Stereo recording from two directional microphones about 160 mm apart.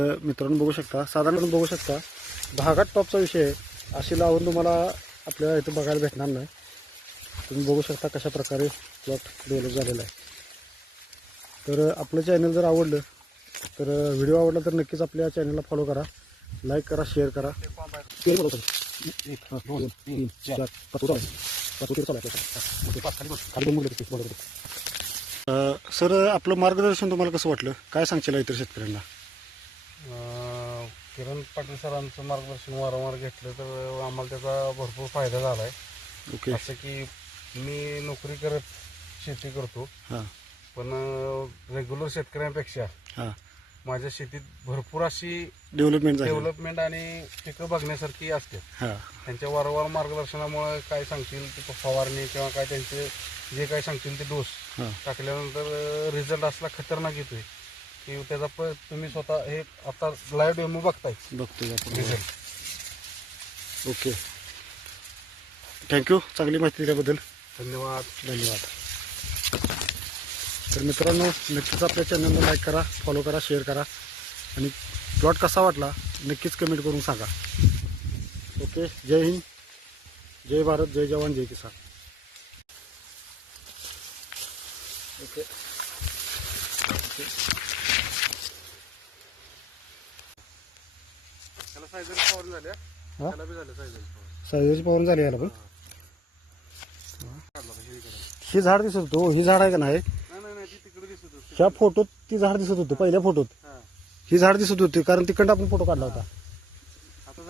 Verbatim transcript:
मित्रांनो बघू शकता, साधारण बघू शकता भागात टॉपचा विषय आहे. अशी लावून तुम्हाला आपल्याला इथं बघायला भेटणार नाही. तुम्ही बघू शकता कशा प्रकारे प्लॉट डेव्हलप झालेला आहे. तर आपलं चॅनल जर आवडलं तर व्हिडिओ आवडला तर नक्कीच आपल्या चॅनलला फॉलो करा, लाईक करा, शेअर करा. सर आपलं मार्गदर्शन तुम्हाला कसं वाटलं, काय सांगशील इतर शेतकऱ्यांना? किरण पाटील सरांचं मार्गदर्शन वारंवार घेतलं तर आम्हाला त्याचा भरपूर फायदा झाला आहे. ओके. असं की मी नोकरी करत शेती करतो, पण रेग्युलर शेतकऱ्यांपेक्षा माझ्या शेतीत भरपूर अशी डेव्हलपमेंट डेव्हलपमेंट आणि पिकं बघण्यासारखी असते. त्यांच्या वारंवार मार्गदर्शनामुळे काय सांगतील ते फवारणी किंवा काय त्यांचे जे काय सांगतील ते डोस टाकल्यानंतर रिझल्ट असला खतरनाक येतोय की त्याचा पण तुम्ही स्वतः हे आता लाईव्ह डेमो बघताय बघतोय रिझल्ट. Okay, thank you. चांगली माहिती दिल्याबद्दल धन्यवाद. धन्यवाद. तर मित्रांनो नक्कीच आपल्या चॅनलला लाईक करा, फॉलो करा, शेअर करा आणि प्लॉट कसा वाटला नक्कीच कमेंट करून सांगा. ओके. जय हिंद, जय भारत, जय जवान, जय किसान. ओके. त्याला सायझर फवारणी झाल्या, त्याला बी झालं सायझर सायझरची फवारणी झाली याला पण. ही झाड दिसत होतो, ही झाड आहे का नाही? ह्या फोटोत ती झाड दिसत होतं, पहिल्या फोटोत ही झाड दिसत होती कारण तिकडं आपण फोटो काढला होता.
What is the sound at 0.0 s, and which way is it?
Speech, 10° left (ahead or behind).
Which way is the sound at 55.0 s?
10° left (ahead or behind).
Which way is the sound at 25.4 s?
5° right (ahead or behind).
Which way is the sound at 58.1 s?
10° left (ahead or behind).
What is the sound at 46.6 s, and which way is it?
Speech, 15° left (ahead or behind).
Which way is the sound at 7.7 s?
Centre (ahead or behind).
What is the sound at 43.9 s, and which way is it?
Speech, 10° left (ahead or behind).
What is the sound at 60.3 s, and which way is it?
Speech, 25° left (ahead or behind).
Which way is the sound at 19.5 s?
25° left (ahead or behind).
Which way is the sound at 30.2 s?
10° left (ahead or behind).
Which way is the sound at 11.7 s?
5° right (ahead or behind).